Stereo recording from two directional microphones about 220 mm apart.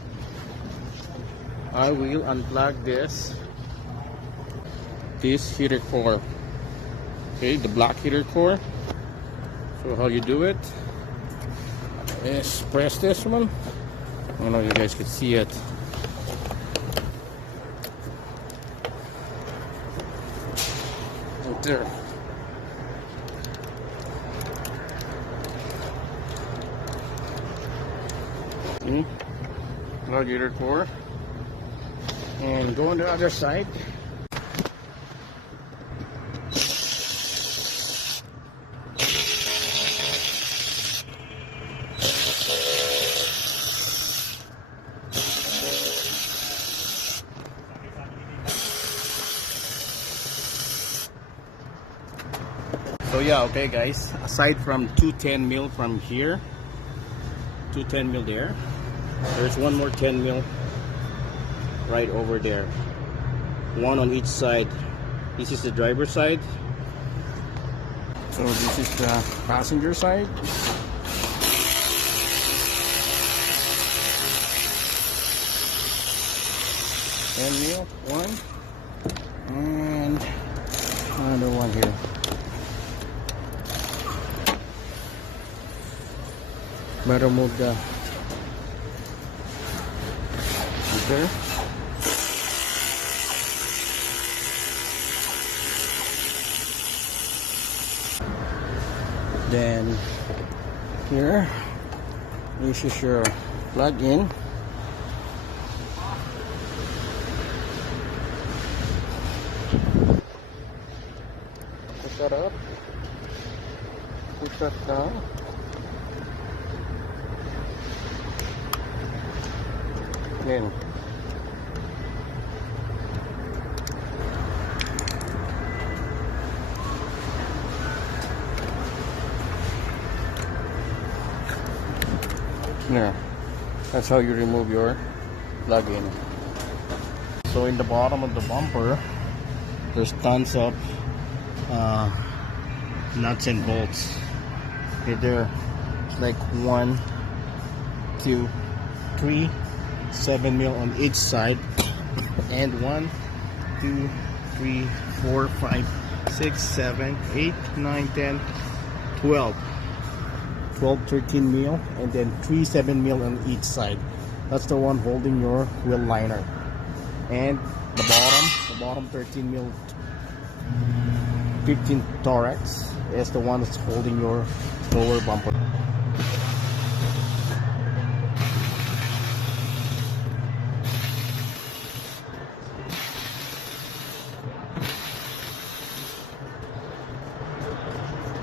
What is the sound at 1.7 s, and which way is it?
Speech, 50° left (ahead or behind).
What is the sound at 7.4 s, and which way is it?
Speech, 45° left (ahead or behind).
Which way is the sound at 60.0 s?
30° left (ahead or behind).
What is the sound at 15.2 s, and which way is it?
Speech, 55° left (ahead or behind).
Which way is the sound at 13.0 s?
50° left (ahead or behind).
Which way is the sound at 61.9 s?
25° left (ahead or behind).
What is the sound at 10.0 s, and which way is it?
Speech, 45° left (ahead or behind).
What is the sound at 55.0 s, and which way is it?
Speech, 35° left (ahead or behind).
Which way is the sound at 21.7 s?
50° left (ahead or behind).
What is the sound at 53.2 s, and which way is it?
Speech, 5° left (ahead or behind).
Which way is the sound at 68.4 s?
45° left (ahead or behind).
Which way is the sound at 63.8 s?
30° left (ahead or behind).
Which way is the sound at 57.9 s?
25° left (ahead or behind).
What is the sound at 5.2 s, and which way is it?
Speech, 45° left (ahead or behind).